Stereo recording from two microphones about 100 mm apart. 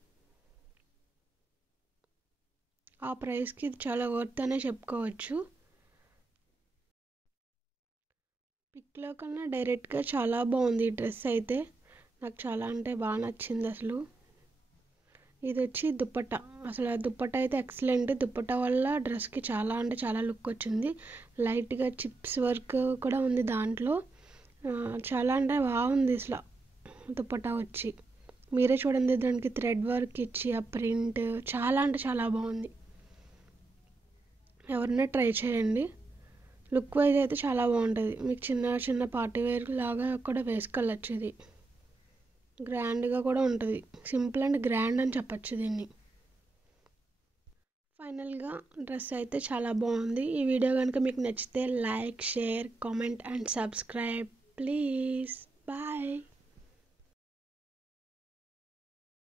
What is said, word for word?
ఆ ప్రైస్కి ఇది చాలా వర్త్ అనే చెప్పుకోవచ్చు. పిక్లో కన్నా డైరెక్ట్గా చాలా బాగుంది ఈ డ్రెస్ అయితే. నాకు చాలా అంటే బాగా నచ్చింది అసలు. ఇది వచ్చి దుప్పట్టా. అసలు ఆ దుప్పట్టా అయితే ఎక్సలెంట్. దుప్పట్టా వల్ల డ్రెస్కి చాలా అంటే చాలా లుక్ వచ్చింది. లైట్గా చిప్స్ వర్క్ కూడా ఉంది దాంట్లో. చాలా అంటే బాగుంది అసలు దుప్పట్టా వచ్చి. మీరే చూడండి, దానికి థ్రెడ్ వర్క్ ఇచ్చి ఆ ప్రింట్ చాలా అంటే చాలా బాగుంది. ఎవరైనా ట్రై చేయండి. లుక్ వైజ్ అయితే చాలా బాగుంటుంది. మీకు చిన్న చిన్న పార్టీ వేర్ లాగా కూడా వేసుకెళ్ళచ్చు. ఇది గ్రాండ్గా కూడా ఉంటుంది. సింపుల్ అండ్ గ్రాండ్ అని చెప్పచ్చు దీన్ని. ఫైనల్గా డ్రెస్ అయితే చాలా బాగుంది. ఈ వీడియో కనుక మీకు నచ్చితే like, share, comment and subscribe please. Bye.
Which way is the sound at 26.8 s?
10° right (ahead or behind).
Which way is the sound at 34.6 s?
20° right (ahead or behind).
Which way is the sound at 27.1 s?
25° right (ahead or behind).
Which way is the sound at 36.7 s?
20° right (ahead or behind).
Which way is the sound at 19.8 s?
15° right (ahead or behind).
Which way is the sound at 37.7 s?
10° right (ahead or behind).